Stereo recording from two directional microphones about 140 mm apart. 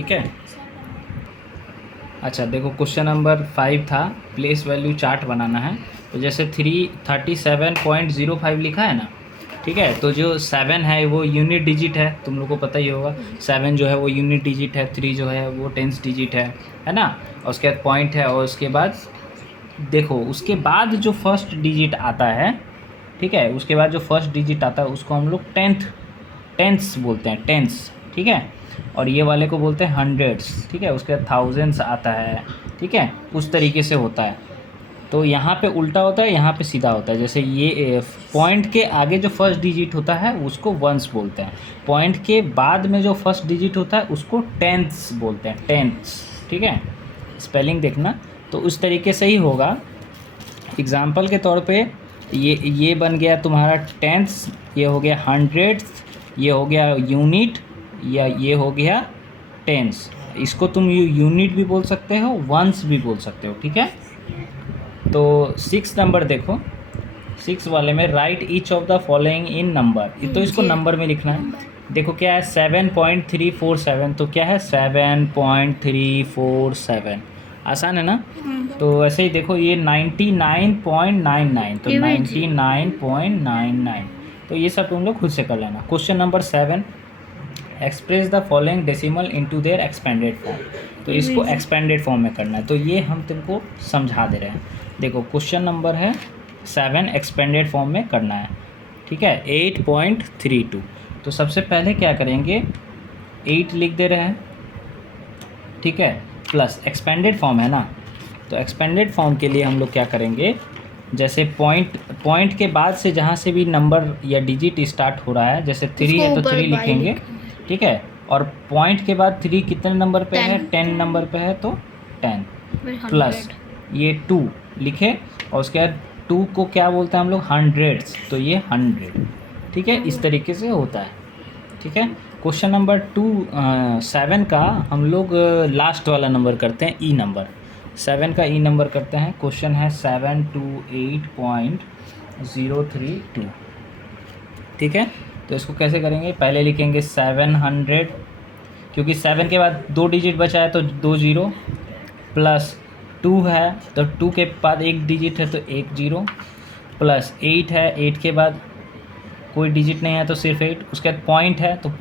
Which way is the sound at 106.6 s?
45° left (ahead or behind).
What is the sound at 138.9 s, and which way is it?
Speech, 40° left (ahead or behind).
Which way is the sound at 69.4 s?
50° left (ahead or behind).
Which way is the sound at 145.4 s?
35° left (ahead or behind).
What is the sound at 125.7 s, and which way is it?
Speech, 35° left (ahead or behind).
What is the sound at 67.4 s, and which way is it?
Speech, 45° left (ahead or behind).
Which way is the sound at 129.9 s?
35° left (ahead or behind).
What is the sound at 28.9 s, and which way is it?
Speech, 20° left (ahead or behind).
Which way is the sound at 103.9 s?
45° left (ahead or behind).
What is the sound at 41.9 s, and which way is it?
Speech, 45° left (ahead or behind).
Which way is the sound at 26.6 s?
30° left (ahead or behind).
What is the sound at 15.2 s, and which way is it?
Speech, 30° left (ahead or behind).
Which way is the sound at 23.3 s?
20° left (ahead or behind).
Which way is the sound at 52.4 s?
55° left (ahead or behind).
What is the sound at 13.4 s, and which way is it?
Speech, 45° left (ahead or behind).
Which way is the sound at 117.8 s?
40° left (ahead or behind).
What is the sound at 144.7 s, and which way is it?
Speech, 50° left (ahead or behind).